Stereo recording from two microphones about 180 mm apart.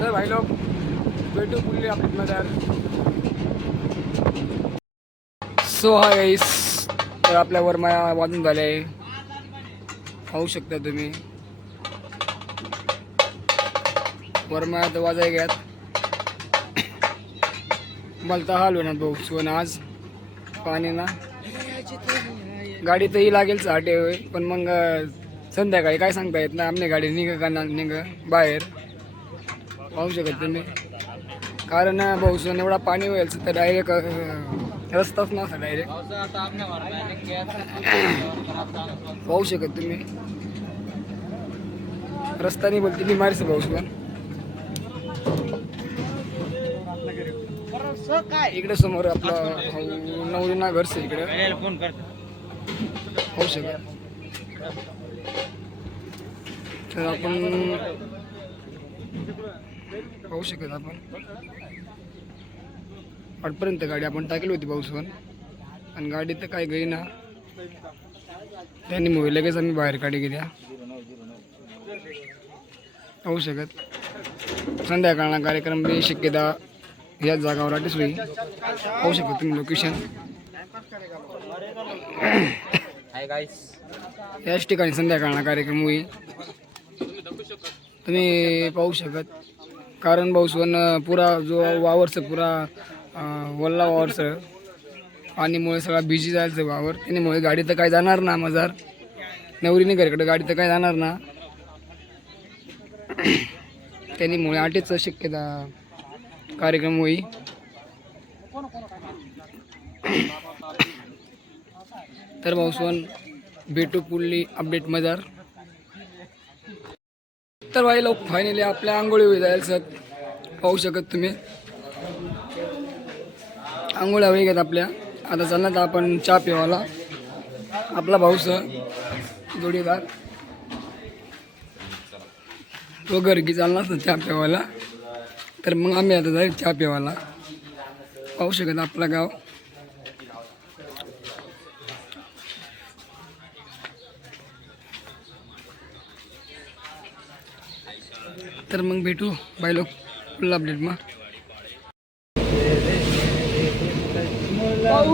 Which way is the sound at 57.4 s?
Centre (ahead or behind).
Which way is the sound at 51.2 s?
90° right.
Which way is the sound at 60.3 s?
5° right (ahead or behind).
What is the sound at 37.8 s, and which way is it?
Speech, centre (ahead or behind).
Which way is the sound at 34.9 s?
10° right (ahead or behind).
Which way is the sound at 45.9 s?
35° left (ahead or behind).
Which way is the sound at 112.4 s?
5° left (ahead or behind).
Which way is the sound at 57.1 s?
25° left (ahead or behind).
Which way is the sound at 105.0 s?
20° right (ahead or behind).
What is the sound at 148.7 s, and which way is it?
Speech, centre (ahead or behind).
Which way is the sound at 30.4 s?
50° right (ahead or behind).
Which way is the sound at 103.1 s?
Centre (ahead or behind).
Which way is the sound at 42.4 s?
5° right (ahead or behind).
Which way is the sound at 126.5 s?
15° right (ahead or behind).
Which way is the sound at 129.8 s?
Centre (ahead or behind).